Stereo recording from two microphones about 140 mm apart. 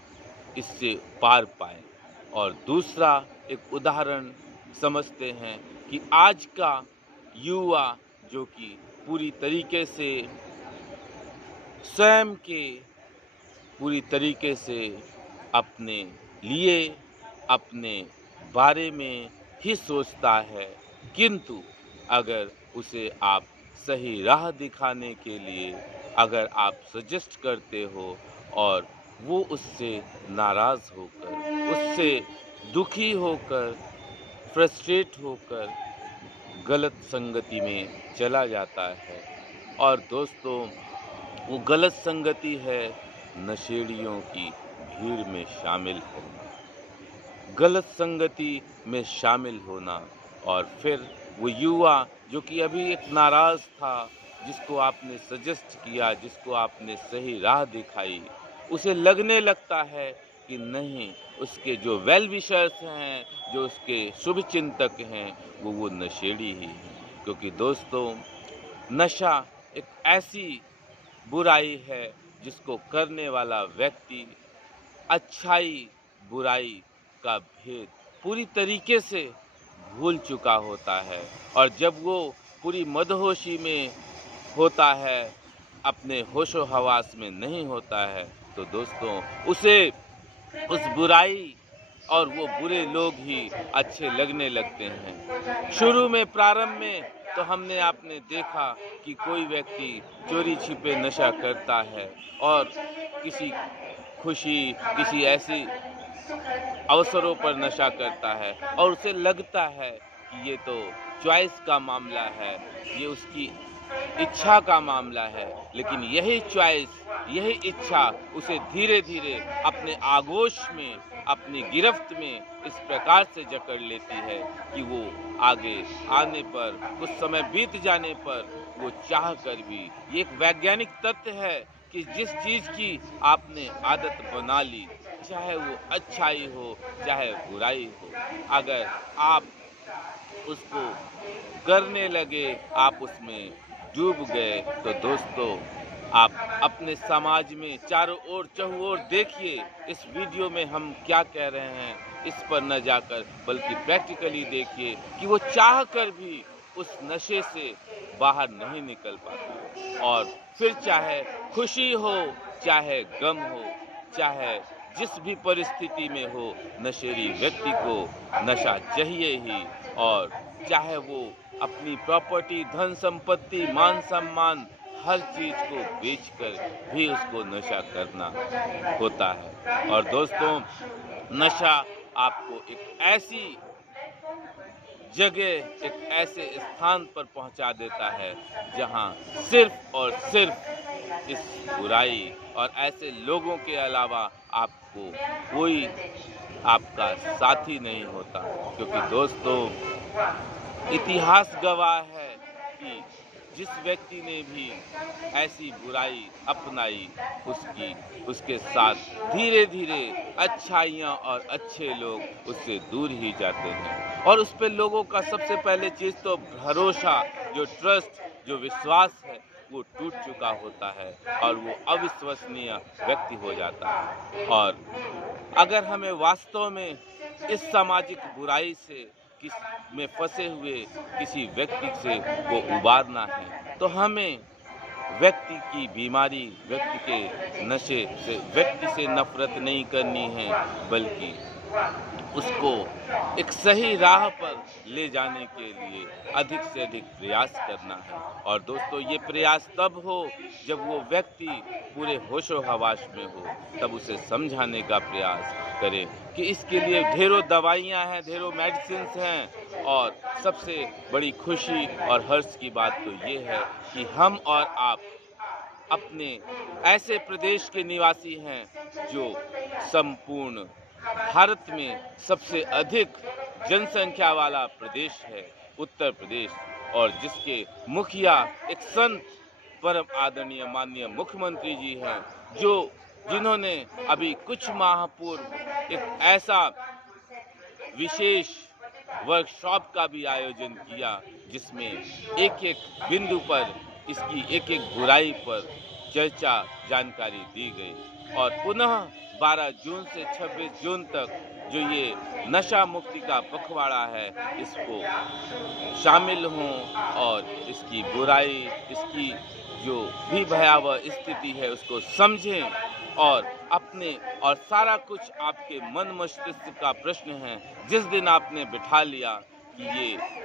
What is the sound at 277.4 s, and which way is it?
A man's voice, 55° right (ahead or behind).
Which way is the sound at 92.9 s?
55° right (ahead or behind).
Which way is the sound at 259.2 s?
55° right (ahead or behind).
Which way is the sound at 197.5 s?
55° right (ahead or behind).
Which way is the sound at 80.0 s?
5° right (ahead or behind).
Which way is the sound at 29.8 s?
50° right (ahead or behind).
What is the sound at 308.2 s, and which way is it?
A man's voice, 45° right (ahead or behind).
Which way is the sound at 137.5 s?
50° right (ahead or behind).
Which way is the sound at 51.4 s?
60° right (ahead or behind).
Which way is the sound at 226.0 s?
60° right (ahead or behind).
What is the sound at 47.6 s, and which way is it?
A man's voice, 60° right (ahead or behind).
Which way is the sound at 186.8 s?
50° right (ahead or behind).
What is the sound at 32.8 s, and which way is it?
A man's voice, 50° right (ahead or behind).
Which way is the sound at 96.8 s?
5° right (ahead or behind).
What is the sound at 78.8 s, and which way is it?
Speech, 55° right (ahead or behind).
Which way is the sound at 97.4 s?
55° right (ahead or behind).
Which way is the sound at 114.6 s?
50° right (ahead or behind).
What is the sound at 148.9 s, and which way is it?
A man's voice, 50° right (ahead or behind).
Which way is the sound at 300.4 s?
55° right (ahead or behind).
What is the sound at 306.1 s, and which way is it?
A man's voice, 45° right (ahead or behind).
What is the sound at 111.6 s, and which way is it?
A man's voice, 55° right (ahead or behind).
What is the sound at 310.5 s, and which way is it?
A man's voice, 50° right (ahead or behind).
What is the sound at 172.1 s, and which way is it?
A man's voice, 55° right (ahead or behind).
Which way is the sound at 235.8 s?
55° right (ahead or behind).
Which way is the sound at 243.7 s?
55° right (ahead or behind).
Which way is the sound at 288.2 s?
50° right (ahead or behind).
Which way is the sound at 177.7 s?
45° right (ahead or behind).